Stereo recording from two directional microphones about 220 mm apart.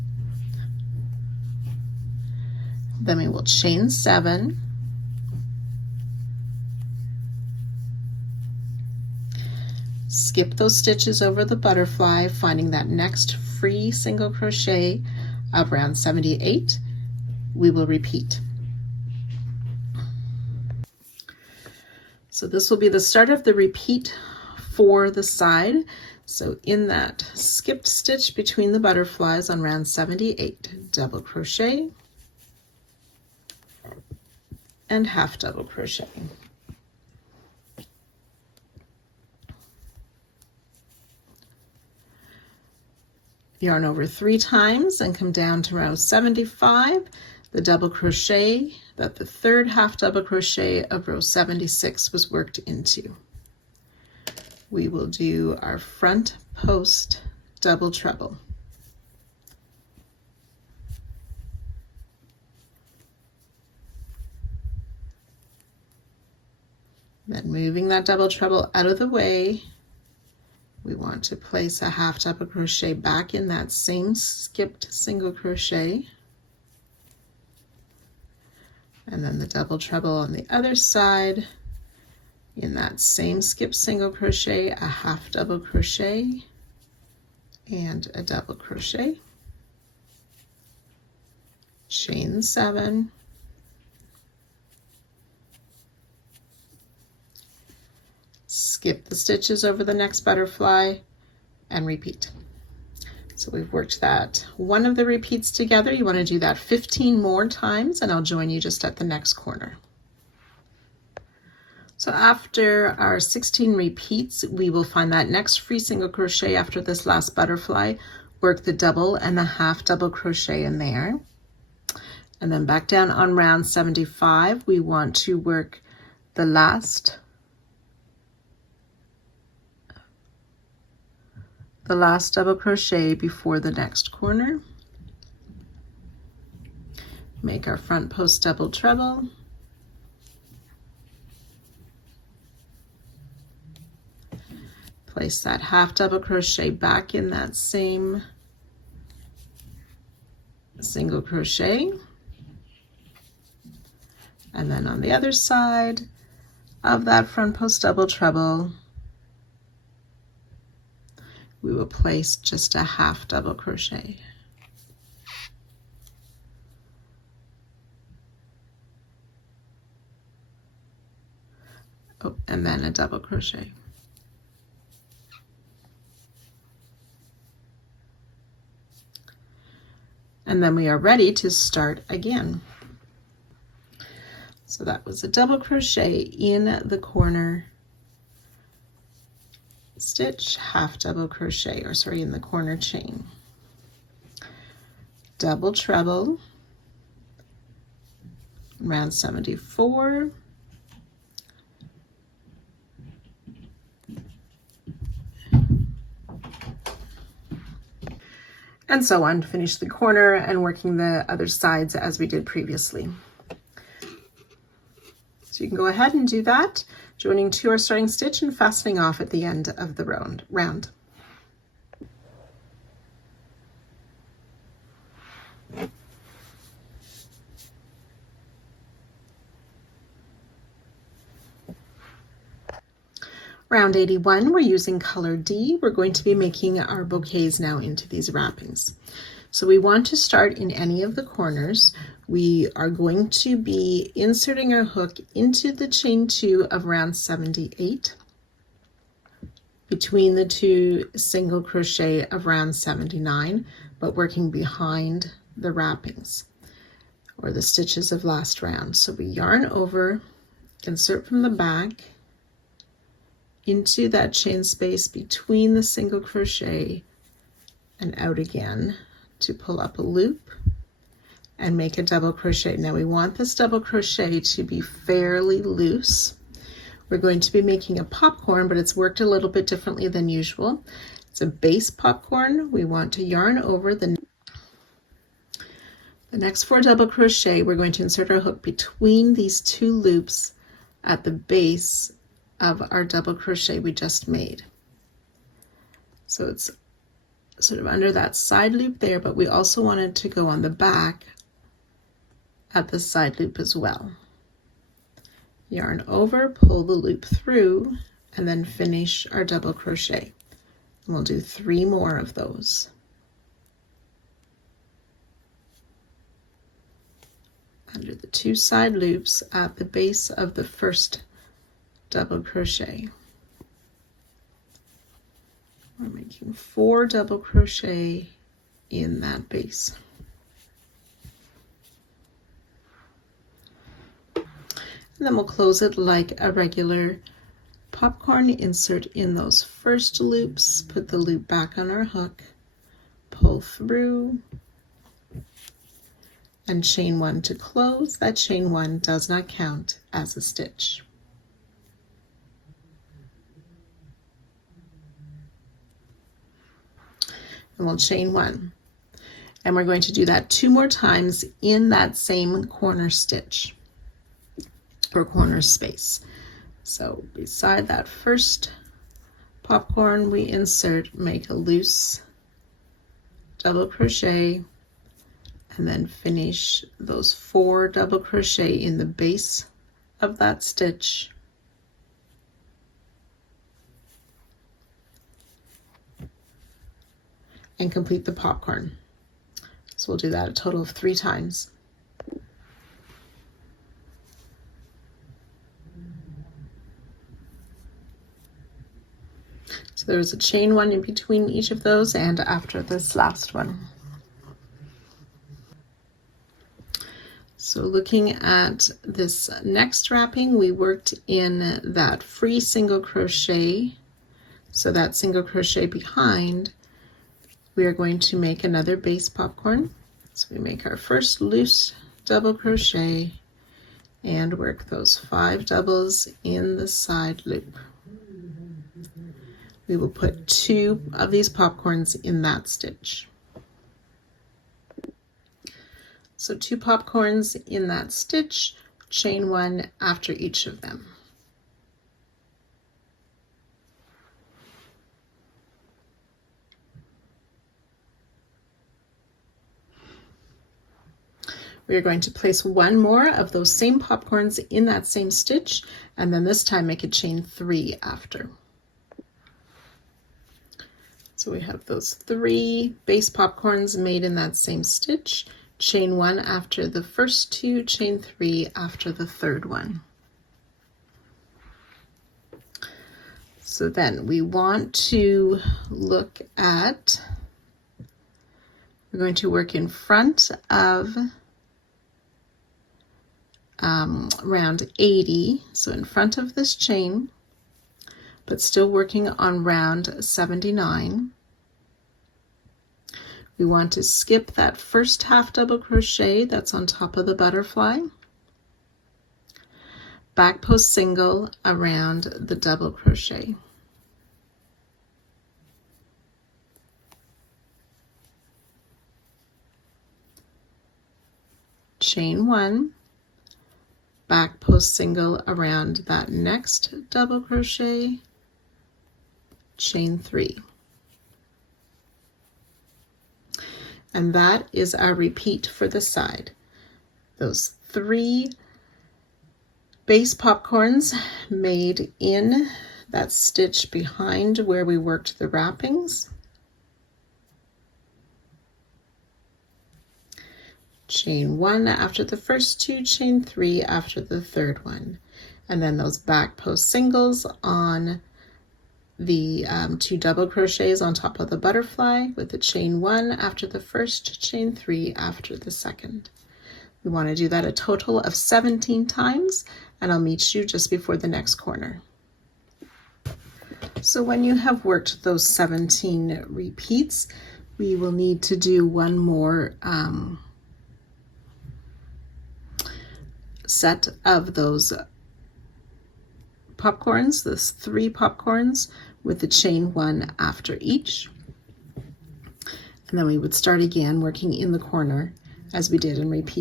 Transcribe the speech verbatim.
Then we will chain seven, skip those stitches over the butterfly, finding that next free single crochet of round seventy-eight. We will repeat. So this will be the start of the repeat for the side. So in that skipped stitch between the butterflies on round seventy-eight, double crochet and half double crochet. Yarn over three times and come down to row seventy-five, the double crochet that the third half double crochet of row seventy-six was worked into. We will do our front post double treble. Then moving that double treble out of the way, we want to place a half double crochet back in that same skipped single crochet, and then the double treble on the other side. In that same skip single crochet, a half double crochet and a double crochet, chain seven, skip the stitches over the next butterfly and repeat. So we've worked that one of the repeats together. You want to do that fifteen more times, and I'll join you just at the next corner. So after our sixteen repeats, we will find that next free single crochet after this last butterfly, work the double and the half double crochet in there. And then back down on round seventy-five, we want to work the last the last double crochet before the next corner. Make our front post double treble. Place that half double crochet back in that same single crochet, and then on the other side of that front post double treble, we will place just a half double crochet. Oh, and then a double crochet. And then we are ready to start again. So that was a double crochet in the corner stitch, half double crochet, or sorry, in the corner chain, double treble, round seventy-four, and so on to finish the corner and working the other sides as we did previously. So you can go ahead and do that, joining to our starting stitch and fastening off at the end of the round. round. Round eighty-one, we're using color D. We're going to be making our bouquets now into these wrappings. So we want to start in any of the corners. We are going to be inserting our hook into the chain two of round seventy-eight between the two single crochet of round seventy-nine, but working behind the wrappings or the stitches of last round. So we yarn over, insert from the back into that chain space between the single crochet and out again to pull up a loop and make a double crochet. Now we want this double crochet to be fairly loose. We're going to be making a popcorn, but it's worked a little bit differently than usual. It's a base popcorn. We want to yarn over the the next four double crochet. We're going to insert our hook between these two loops at the base of our double crochet we just made. So it's sort of under that side loop there, but we also wanted to go on the back at the side loop as well. Yarn over, pull the loop through, and then finish our double crochet. And we'll do three more of those. Under the two side loops at the base of the first double crochet. We're making four double crochet in that base. And then we'll close it like a regular popcorn. Insert in those first loops, put the loop back on our hook, pull through, and chain one to close. That chain one does not count as a stitch. And we'll chain one. And we're going to do that two more times in that same corner stitch or corner space. So beside that first popcorn, we insert, make a loose double crochet, and then finish those four double crochet in the base of that stitch. And complete the popcorn. So we'll do that a total of three times. So there's a chain one in between each of those and after this last one. So looking at this next wrapping, we worked in that free single crochet. So that single crochet behind, we are going to make another base popcorn. So we make our first loose double crochet and work those five doubles in the side loop. We will put two of these popcorns in that stitch. So two popcorns in that stitch, chain one after each of them. We are going to place one more of those same popcorns in that same stitch, and then this time make a chain three after. So we have those three base popcorns made in that same stitch, chain one after the first two, chain three after the third one. So then we want to look at, we're going to work in front of um, round eighty, so in front of this chain, but still working on round seventy-nine. We want to skip that first half double crochet that's on top of the butterfly, back post single around the double crochet. Chain one, back post single around that next double crochet, chain three. And that is our repeat for the side. Those three base popcorns made in that stitch behind where we worked the wrappings. Chain one after the first two, chain three after the third one. And then those back post singles on the um, two double crochets on top of the butterfly with the chain one after the first, chain three after the second. We want to do that a total of seventeen times, and I'll meet you just before the next corner. So when you have worked those seventeen repeats, we will need to do one more um, set of those popcorns, those three popcorns with the chain one after each. And then we would start again working in the corner as we did and repeat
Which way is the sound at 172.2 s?
25° left (ahead or behind).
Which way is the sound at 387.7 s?
25° left (ahead or behind).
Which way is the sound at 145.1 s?
20° left (ahead or behind).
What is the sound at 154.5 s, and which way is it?
Speech, 25° left (ahead or behind).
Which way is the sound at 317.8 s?
25° left (ahead or behind).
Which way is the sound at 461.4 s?
25° left (ahead or behind).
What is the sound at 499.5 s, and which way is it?
Speech, 20° left (ahead or behind).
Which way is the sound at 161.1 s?
25° left (ahead or behind).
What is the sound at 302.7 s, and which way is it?
Speech, 25° left (ahead or behind).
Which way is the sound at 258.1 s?
25° left (ahead or behind).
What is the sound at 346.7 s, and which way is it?
Speech, 30° left (ahead or behind).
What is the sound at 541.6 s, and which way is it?
Speech, 25° left (ahead or behind).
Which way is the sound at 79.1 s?
25° left (ahead or behind).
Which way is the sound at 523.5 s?
25° left (ahead or behind).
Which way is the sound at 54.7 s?
30° left (ahead or behind).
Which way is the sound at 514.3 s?
25° left (ahead or behind).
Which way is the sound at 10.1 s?
25° left (ahead or behind).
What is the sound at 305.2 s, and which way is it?
Speech, 30° left (ahead or behind).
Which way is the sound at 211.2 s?
10° left (ahead or behind).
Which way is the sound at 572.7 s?
20° left (ahead or behind).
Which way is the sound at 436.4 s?
20° left (ahead or behind).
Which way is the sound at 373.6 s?
30° left (ahead or behind).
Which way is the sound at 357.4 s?
30° left (ahead or behind).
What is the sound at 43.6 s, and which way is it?
Speech, 30° left (ahead or behind).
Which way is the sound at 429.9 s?
25° left (ahead or behind).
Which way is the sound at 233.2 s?
15° left (ahead or behind).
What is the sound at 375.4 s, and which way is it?
Speech, 30° left (ahead or behind).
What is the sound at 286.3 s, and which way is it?
Speech, 30° left (ahead or behind).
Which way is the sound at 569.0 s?
25° left (ahead or behind).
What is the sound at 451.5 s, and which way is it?
Speech, 20° left (ahead or behind).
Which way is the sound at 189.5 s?
25° left (ahead or behind).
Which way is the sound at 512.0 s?
20° left (ahead or behind).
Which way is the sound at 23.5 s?
25° left (ahead or behind).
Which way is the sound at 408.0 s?
30° left (ahead or behind).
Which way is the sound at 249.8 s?
25° left (ahead or behind).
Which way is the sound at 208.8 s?
10° left (ahead or behind).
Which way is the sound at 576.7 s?
20° left (ahead or behind).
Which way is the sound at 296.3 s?
30° left (ahead or behind).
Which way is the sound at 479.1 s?
20° left (ahead or behind).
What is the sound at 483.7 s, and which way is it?
Speech, 20° left (ahead or behind).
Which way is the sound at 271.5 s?
25° left (ahead or behind).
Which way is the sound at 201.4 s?
25° left (ahead or behind).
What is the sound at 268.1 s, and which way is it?
Speech, 25° left (ahead or behind).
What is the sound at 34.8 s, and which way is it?
Speech, 25° left (ahead or behind).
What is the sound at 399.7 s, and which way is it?
Speech, 25° left (ahead or behind).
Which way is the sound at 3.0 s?
20° left (ahead or behind).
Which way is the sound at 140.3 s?
Centre (ahead or behind).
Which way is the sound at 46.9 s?
30° left (ahead or behind).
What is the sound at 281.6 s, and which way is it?
Speech, 25° left (ahead or behind).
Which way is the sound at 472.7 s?
15° left (ahead or behind).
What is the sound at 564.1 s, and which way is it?
A woman's voice, 15° left (ahead or behind).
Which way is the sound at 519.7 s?
30° left (ahead or behind).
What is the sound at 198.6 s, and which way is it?
Speech, 25° left (ahead or behind).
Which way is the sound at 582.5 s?
25° left (ahead or behind).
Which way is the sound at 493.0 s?
25° left (ahead or behind).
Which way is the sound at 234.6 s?
15° left (ahead or behind).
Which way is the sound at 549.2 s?
25° left (ahead or behind).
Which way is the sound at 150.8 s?
25° left (ahead or behind).